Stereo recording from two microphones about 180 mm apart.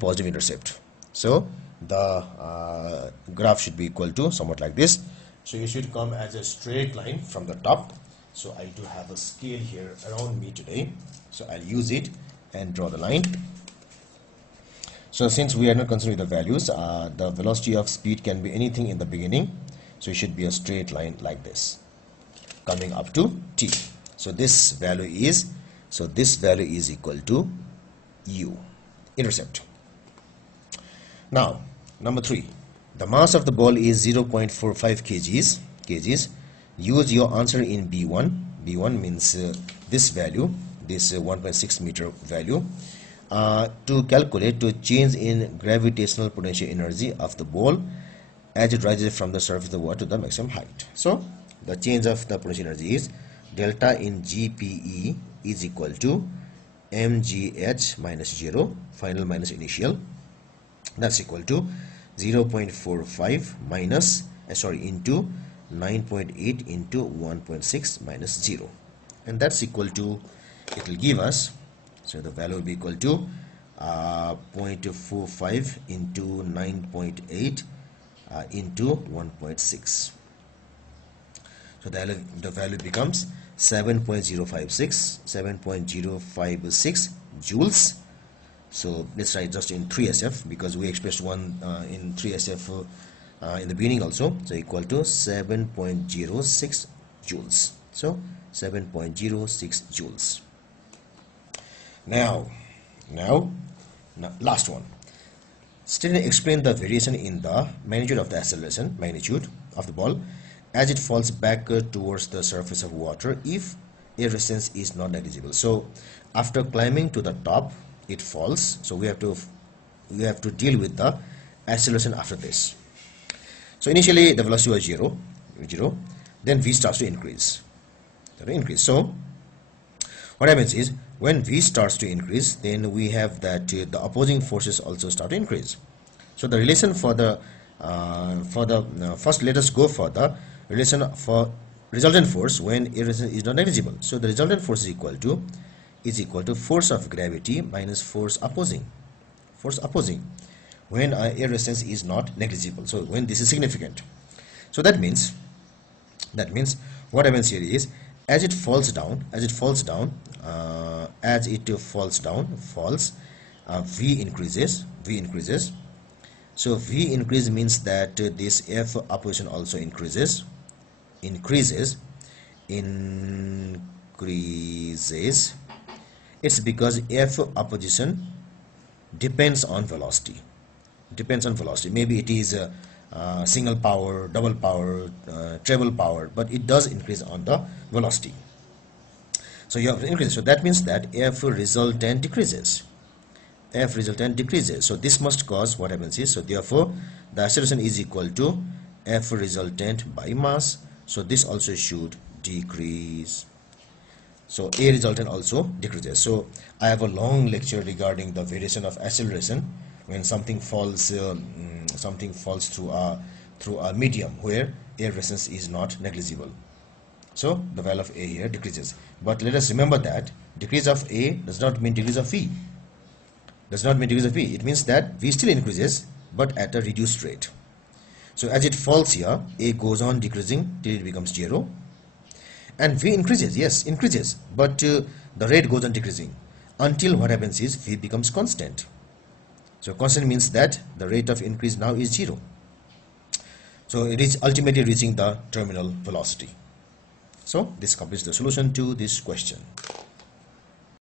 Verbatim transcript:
positive intercept. So the uh, graph should be equal to somewhat like this. So you should come as a straight line from the top. So I do have a scale here around me today, so I'll use it and draw the line. So since we are not concerned with the values, uh, the velocity of speed can be anything in the beginning, so it should be a straight line like this coming up to t. So this value is so this value is equal to u, intercept. Now number three, the mass of the ball is zero point four five kilograms. kgs. Use your answer in B one. B one means uh, this value, this uh, one point six meter value, uh, to calculate to change in gravitational potential energy of the ball as it rises from the surface of the water to the maximum height. So the change of the potential energy is delta in G P E is equal to mgh minus zero, final minus initial, that's equal to zero point four five minus uh, sorry into nine point eight into one point six minus zero, and that's equal to, it will give us, so the value will be equal to uh, zero point four five into nine point eight uh, into one point six. So the, the value becomes seven point zero five six joules. So let's write just in three S F, because we expressed one uh, in three S F uh, uh, in the beginning also. So equal to seven point zero six joules. So seven point zero six joules. Now, now, now, last one. Still explain the variation in the magnitude of the acceleration, magnitude of the ball as it falls back uh, towards the surface of water if air resistance is not negligible. So after climbing to the top, it falls. So we have to we have to deal with the acceleration after this. So initially the velocity was zero, zero. Then v starts to increase. Increase. So what happens is, when v starts to increase, then we have that uh, the opposing forces also start to increase. So the relation for the uh, for the uh, first, let us go for the relation for resultant force when air resistance is not negligible. So the resultant force is equal to is equal to force of gravity minus force opposing, force opposing when uh, air resistance is not negligible. So when this is significant, so that means that means what happens here is, as it falls down, as it falls down, uh, as it falls down, falls, uh, v increases, v increases. So v increase means that uh, this F opposition also increases, increases, increases. It's because F opposition depends on velocity, depends on velocity. Maybe it is a uh, single power, double power, uh, treble power, but it does increase on the velocity. So you have to increase. So that means that F resultant decreases. F resultant decreases. So this must cause, what happens is, so therefore the acceleration is equal to F resultant by mass. So this also should decrease. So A resultant also decreases. So I have a long lecture regarding the variation of acceleration when something falls, um, something falls through a through a medium where air resistance is not negligible. So the value of A here decreases. But let us remember that decrease of A does not mean decrease of V. Does not mean decrease of V. It means that V still increases, but at a reduced rate. So as it falls here, A goes on decreasing till it becomes zero, and V increases, yes, increases, but uh, the rate goes on decreasing until what happens is V becomes constant. So constant means that the rate of increase now is zero. So it is ultimately reaching the terminal velocity. So this completes the solution to this question.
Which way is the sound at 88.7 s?
55° left (ahead or behind).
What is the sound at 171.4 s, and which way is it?
Speech, 50° left (ahead or behind).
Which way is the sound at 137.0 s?
55° left (ahead or behind).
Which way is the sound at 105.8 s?
55° left (ahead or behind).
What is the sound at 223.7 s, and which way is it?
A man's voice, 50° left (ahead or behind).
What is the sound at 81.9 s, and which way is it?
Speech, 55° left (ahead or behind).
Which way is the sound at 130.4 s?
55° left (ahead or behind).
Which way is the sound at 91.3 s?
45° left (ahead or behind).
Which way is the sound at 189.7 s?
55° left (ahead or behind).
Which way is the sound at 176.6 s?
55° left (ahead or behind).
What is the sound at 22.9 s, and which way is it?
Speech, 30° left (ahead or behind).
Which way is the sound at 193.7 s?
60° left (ahead or behind).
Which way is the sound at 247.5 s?
50° left (ahead or behind).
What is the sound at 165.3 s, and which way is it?
Speech, 50° left (ahead or behind).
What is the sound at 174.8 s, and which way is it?
Speech, 50° left (ahead or behind).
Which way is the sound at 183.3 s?
55° left (ahead or behind).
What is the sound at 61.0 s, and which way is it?
Speech, 55° left (ahead or behind).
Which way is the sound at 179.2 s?
55° left (ahead or behind).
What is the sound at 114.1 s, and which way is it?
A man's voice, 55° left (ahead or behind).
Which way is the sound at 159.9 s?
55° left (ahead or behind).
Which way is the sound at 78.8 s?
60° left (ahead or behind).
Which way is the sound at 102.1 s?
35° left (ahead or behind).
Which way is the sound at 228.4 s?
55° left (ahead or behind).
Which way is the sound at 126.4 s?
50° left (ahead or behind).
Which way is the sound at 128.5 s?
55° left (ahead or behind).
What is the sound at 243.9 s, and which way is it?
A man's voice, 55° left (ahead or behind).